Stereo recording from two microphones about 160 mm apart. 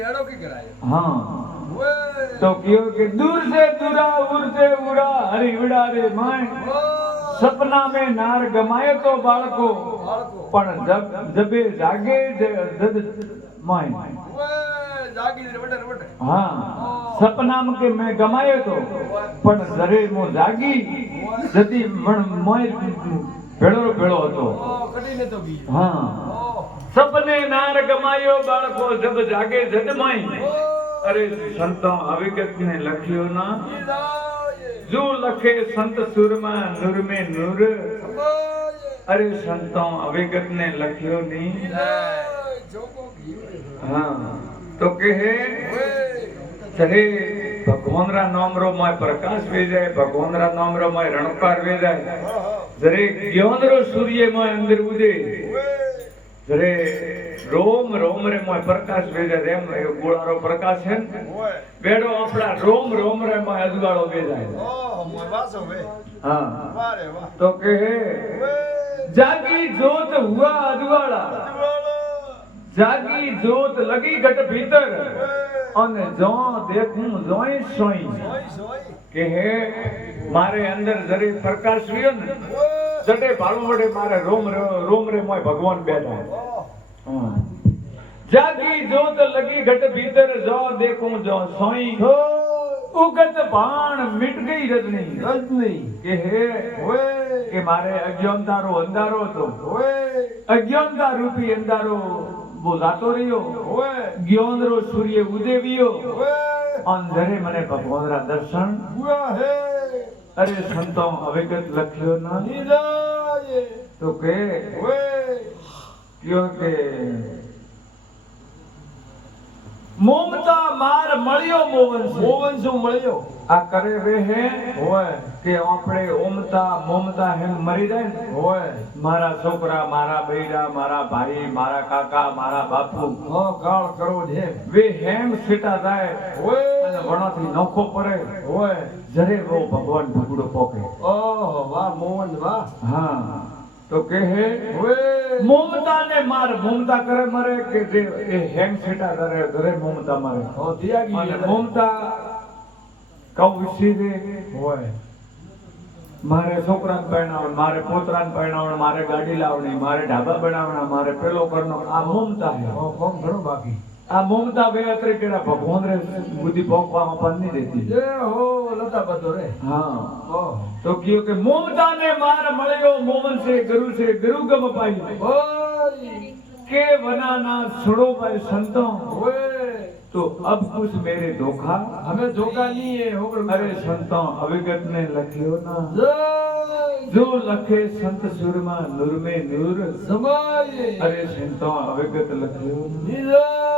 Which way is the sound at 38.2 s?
20° left (ahead or behind).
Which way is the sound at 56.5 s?
5° left (ahead or behind).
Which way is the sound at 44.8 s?
10° left (ahead or behind).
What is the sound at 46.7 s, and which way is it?
A man's voice, 10° left (ahead or behind).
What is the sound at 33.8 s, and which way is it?
A man's voice, 15° left (ahead or behind).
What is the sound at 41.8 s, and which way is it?
A man's voice, 20° left (ahead or behind).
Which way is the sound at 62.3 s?
5° left (ahead or behind).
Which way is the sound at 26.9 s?
15° left (ahead or behind).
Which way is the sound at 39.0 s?
10° left (ahead or behind).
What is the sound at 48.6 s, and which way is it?
A man's voice, 10° left (ahead or behind).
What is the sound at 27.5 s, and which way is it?
Speech, 5° right (ahead or behind).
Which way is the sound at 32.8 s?
Centre (ahead or behind).